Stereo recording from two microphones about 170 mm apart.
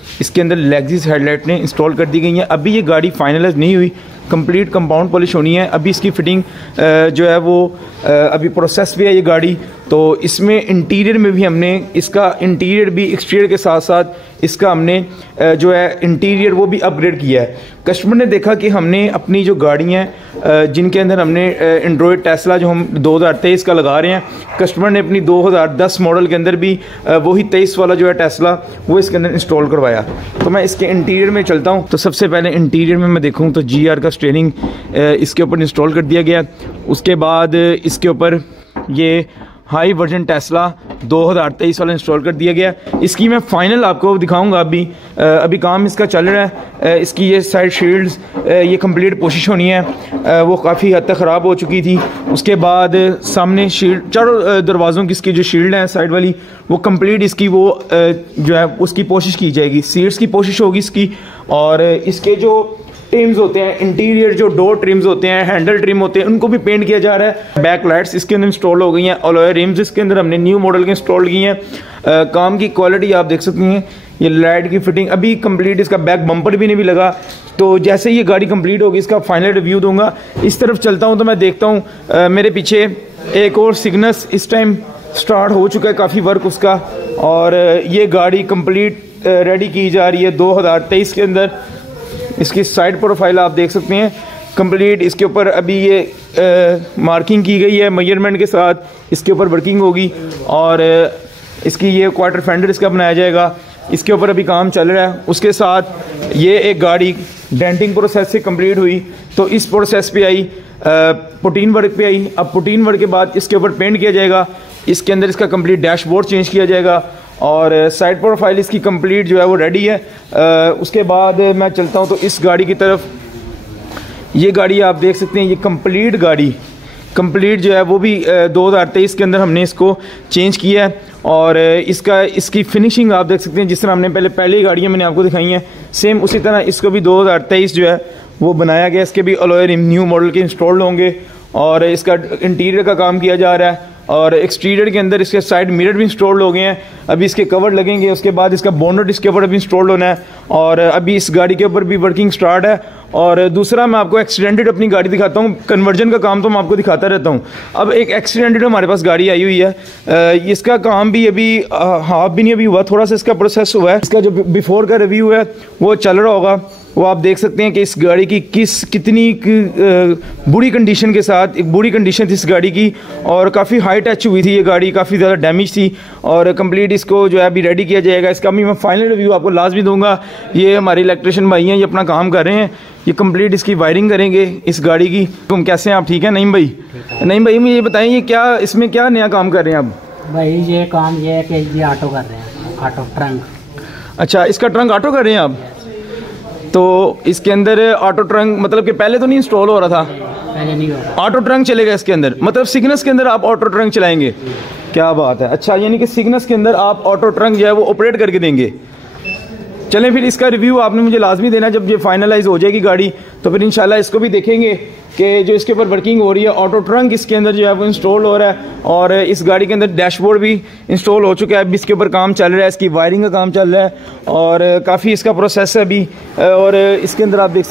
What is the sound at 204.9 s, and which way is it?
A man's voice, 20° left (ahead or behind).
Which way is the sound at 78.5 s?
25° right (ahead or behind).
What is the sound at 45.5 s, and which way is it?
A man's voice, 15° right (ahead or behind).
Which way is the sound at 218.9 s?
15° left (ahead or behind).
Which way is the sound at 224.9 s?
Centre (ahead or behind).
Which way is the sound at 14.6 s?
5° left (ahead or behind).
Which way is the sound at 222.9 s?
20° right (ahead or behind).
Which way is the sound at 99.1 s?
20° right (ahead or behind).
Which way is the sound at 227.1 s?
20° right (ahead or behind).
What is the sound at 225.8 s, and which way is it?
A man's voice, 15° left (ahead or behind).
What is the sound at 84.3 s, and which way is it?
A man's voice, 15° left (ahead or behind).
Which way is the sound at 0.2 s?
Centre (ahead or behind).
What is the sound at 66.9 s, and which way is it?
A man's voice, 20° left (ahead or behind).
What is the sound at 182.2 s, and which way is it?
A man's voice, 5° left (ahead or behind).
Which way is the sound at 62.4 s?
30° left (ahead or behind).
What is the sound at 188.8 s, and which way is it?
Speech, 15° left (ahead or behind).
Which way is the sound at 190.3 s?
15° right (ahead or behind).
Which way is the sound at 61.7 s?
20° left (ahead or behind).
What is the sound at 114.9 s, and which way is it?
Speech, centre (ahead or behind).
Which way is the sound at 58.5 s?
15° left (ahead or behind).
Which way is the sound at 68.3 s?
5° right (ahead or behind).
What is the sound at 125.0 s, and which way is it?
A man's voice, 15° left (ahead or behind).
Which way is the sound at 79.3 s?
10° left (ahead or behind).